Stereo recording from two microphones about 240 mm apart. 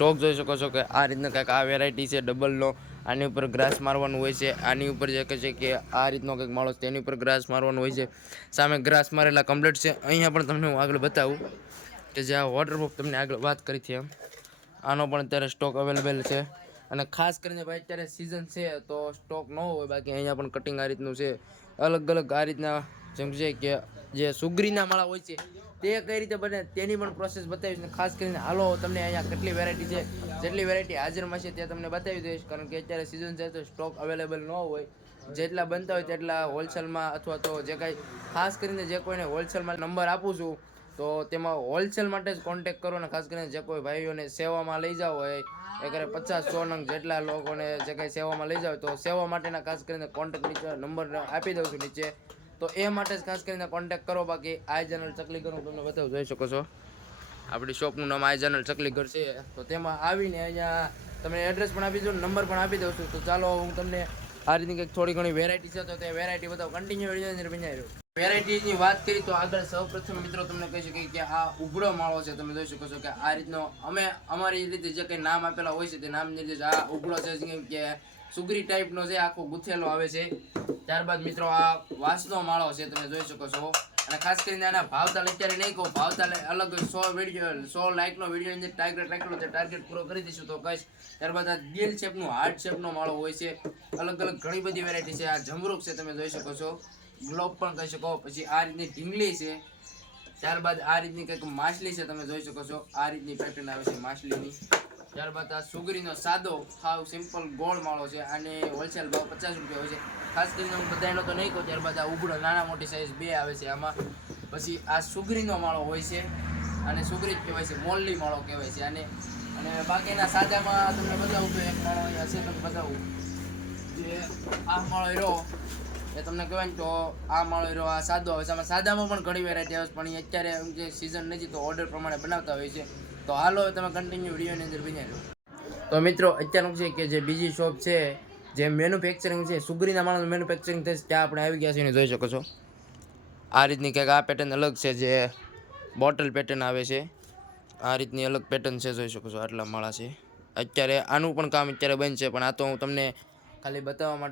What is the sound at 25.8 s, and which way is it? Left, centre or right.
Speech, centre.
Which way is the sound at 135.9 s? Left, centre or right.
Centre.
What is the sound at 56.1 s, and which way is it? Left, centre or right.
Speech, centre.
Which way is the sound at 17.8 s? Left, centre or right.
Centre.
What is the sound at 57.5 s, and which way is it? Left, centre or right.
A man's voice, centre.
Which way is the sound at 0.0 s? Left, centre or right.
Centre.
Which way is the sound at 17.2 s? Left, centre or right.
Right.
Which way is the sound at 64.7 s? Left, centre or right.
Centre.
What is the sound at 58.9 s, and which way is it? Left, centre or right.
Speech, right.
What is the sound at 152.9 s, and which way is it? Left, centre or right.
A man's voice, right.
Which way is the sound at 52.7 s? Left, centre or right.
Centre.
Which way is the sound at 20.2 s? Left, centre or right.
Centre.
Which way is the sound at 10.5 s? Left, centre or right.
Left.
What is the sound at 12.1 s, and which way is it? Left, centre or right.
Speech, centre.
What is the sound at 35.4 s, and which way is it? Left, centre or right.
Speech, centre.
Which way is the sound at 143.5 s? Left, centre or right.
Centre.